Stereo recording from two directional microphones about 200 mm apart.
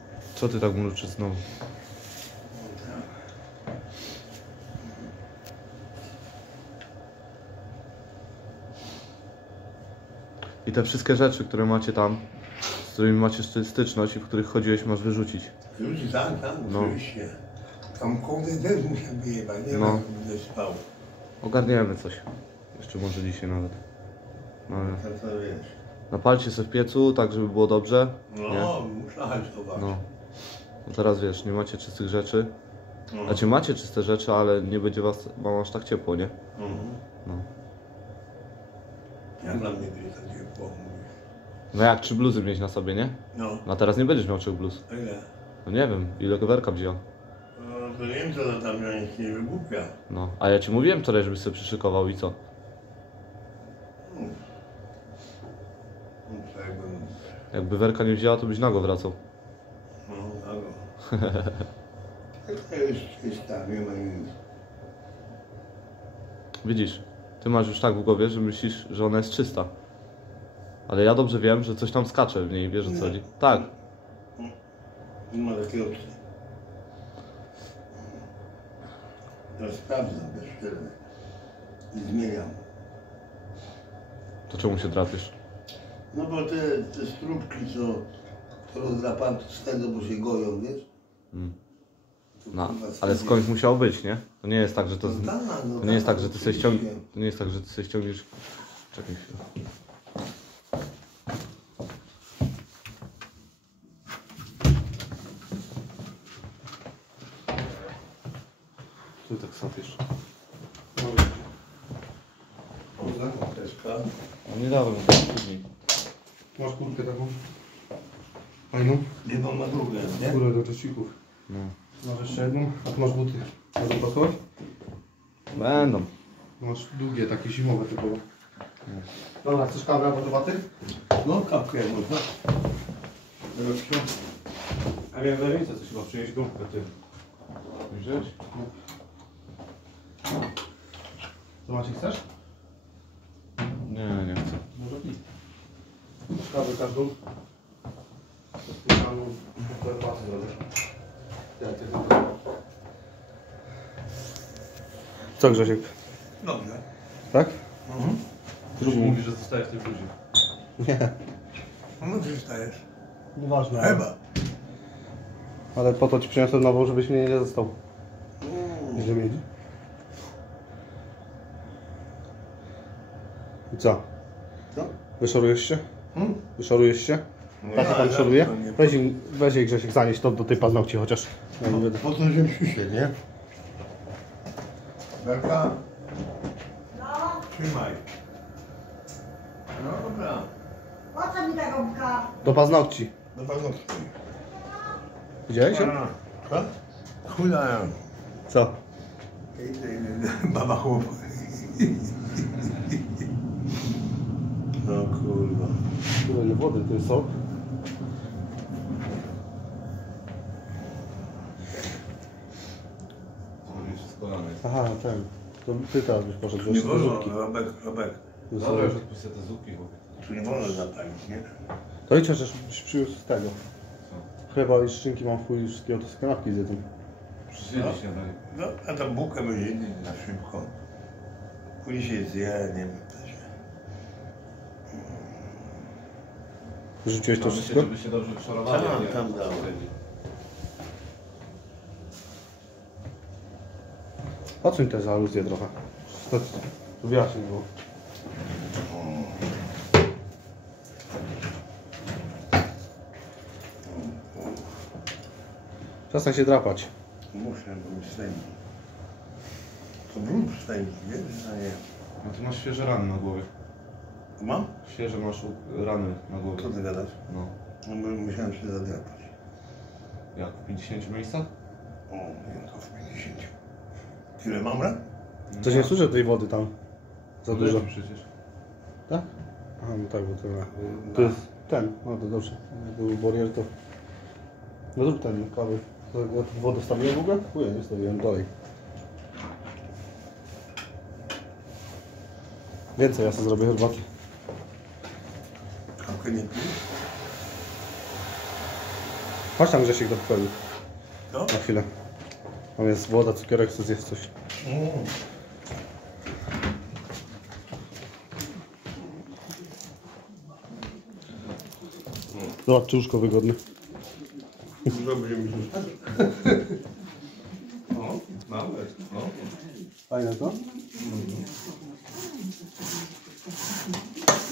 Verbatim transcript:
Co ty tak mruczysz znowu? I te wszystkie rzeczy, które macie tam, z którymi macie styczność i w których chodziłeś, masz wyrzucić. Wyrzucić, tak, tak, no. Oczywiście. Tam kołdę też muszę wyjebać, nie no. Będę spał. Ogarniemy coś. Jeszcze może dzisiaj nawet. No, ale... to wiesz. Napalcie sobie w piecu, tak żeby było dobrze. No, nie? Muszę hajsować. No. No teraz wiesz, nie macie czystych rzeczy. No. Znaczy macie czyste rzeczy, ale nie będzie was wam aż tak ciepło, nie? Mhm. No. Jak dla mnie będzie tak ciepło, mówisz. No jak trzy bluzy mieć na sobie, nie? No. A teraz nie będziesz miał trzech bluz. A ile? No nie wiem, ile Werka wziął. No to nie wiem, co to tam ja nic nie wygłupia. No, a ja ci mówiłem wczoraj, żebyś sobie przyszykował i co? No. No to jakby... Jakby Werka nie wzięła, to byś nago wracał. No, nago. To jest czysta, nie ma nic. Widzisz, ty masz już tak w głowie, że myślisz, że ona jest czysta. Ale ja dobrze wiem, że coś tam skacze w niej, wiesz o co chodzi? Tak. Nie ma takiej opcji. To sprawdzam bez przerwy. I zmieniam. To czemu się drapiesz? No bo te, te strubki, co, co rozdrapam, to wtedy, bo się goją, wiesz? Hmm. No, ale skądś musiał być, nie? To nie jest tak, że to... Z... No, no, to nie jest tak, że ty sobie ściągniesz... To nie jest tak, że ty sobie ściągniesz... Czekaj chwilę. Tu tak sapiesz. No nie dawaj, bo to później. Masz kurtkę taką? Fajną? Chyba ma drugą, nie? Kurę do czecików. No. Masz jeszcze jedną? A tu masz buty. Będą pasować? Będą. Masz długie, takie zimowe typowo. No. Dobra, chcesz kawę albo debaty? No, kawkę jak można. A miałem najwięcej coś chyba przynieść gąbkę, ty. Widzisz? No. To Maciej chcesz? Nie, nie chcę. Może pić. Kawę każdą. Spójrzaną herbatę zrobię. Co Grzesiek? Dobrze. Tak? Mhm. Ty mówi, że zostajesz w tej buzi. Nie. No, no, że zostajesz. Nieważne. Chyba. Ale po to ci przyniosłem nową, żebyś mnie nie został. Nie, że mieć. I co? Co? Wyszorujesz się? Hmm? Wyszorujesz się? No tak, ja, pan ja, szoruje? Weź, weź jej Grzesiek, zanieś to do tej paznokci chociaż. Ja no, po to, żebym przyszedł, nie? Berta? No? Trzymaj. No dobra. Po co mi ta gąbka? Do paznokci. Do paznokci. Widziałeś? Co? Chuda. Co? Baba chłop. No kurwa. Tyle wody to są. Aha, ten. To ty teraz byś poszedł do zupki. Nie wolno, Robek, Robek. Dobra, już odpuszczę te zupki. Tu nie wolno zapalić, nie? To idź chociaż byś przyniósł z tego. Co? Chleba i szynki mam chuj wszystkiego, to z kanapki zjedzą. Przyszedli się dalej. No, a tam bułkę będzie jedli na szybko. Później się zje, nie wiem. Wyrzuciłeś to wszystko? Żeby się dobrze przorowało. Tam, tam dałem. Odsuń te za aluzję trochę. To wyjaśnij było. Przestań się drapać. Muszę, bo mi stęgi. To brud stęgi, wiesz, że nie. No ty masz świeże rany na głowie. Mam? Świeże masz rany na głowie. Co ty gadasz? No. No bo musiałem się zadrapać. Jak? W pięćdziesięciu miejscach? O, nie, to w pięćdziesięciu. Tyle mam ran? No. Coś nie słyszę tej wody tam. Za dużo. Przecież. Tak? Aha, no tak, bo to, to jest ten. No to dobrze. Był borier, to... No zrób ten kawy. Ja tu wodę stawiłem w ogóle? Chuję, nie stawiłem dalej. Więcej ja sobie zrobię herbaty. Kawkę nie piję? Chodź tam Grzesiek do pokoju. Co? Na chwilę. Tam jest woda, cukierek, chcę zjeść coś. Mm. Zobacz, łóżko wygodne. Dobrze mi się. O, nawet. O. Fajne to? Mhm.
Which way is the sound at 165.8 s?
10° left (ahead or behind).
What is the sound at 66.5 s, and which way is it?
Speech, 25° left (ahead or behind).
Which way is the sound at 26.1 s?
20° left (ahead or behind).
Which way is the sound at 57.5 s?
25° left (ahead or behind).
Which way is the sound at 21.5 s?
20° left (ahead or behind).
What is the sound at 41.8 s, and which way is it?
Speech, 25° left (ahead or behind).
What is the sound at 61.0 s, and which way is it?
Speech, 25° left (ahead or behind).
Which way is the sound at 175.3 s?
20° left (ahead or behind).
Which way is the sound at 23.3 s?
5° left (ahead or behind).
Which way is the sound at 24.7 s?
10° left (ahead or behind).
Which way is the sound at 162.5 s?
10° right (ahead or behind).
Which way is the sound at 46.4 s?
25° left (ahead or behind).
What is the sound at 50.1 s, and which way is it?
Speech, 25° left (ahead or behind).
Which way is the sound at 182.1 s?
30° left (ahead or behind).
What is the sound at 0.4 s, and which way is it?
Speech, centre (ahead or behind).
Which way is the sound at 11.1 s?
20° left (ahead or behind).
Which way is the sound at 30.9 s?
20° left (ahead or behind).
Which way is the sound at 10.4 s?
20° left (ahead or behind).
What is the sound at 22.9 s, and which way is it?
Speech, 10° left (ahead or behind).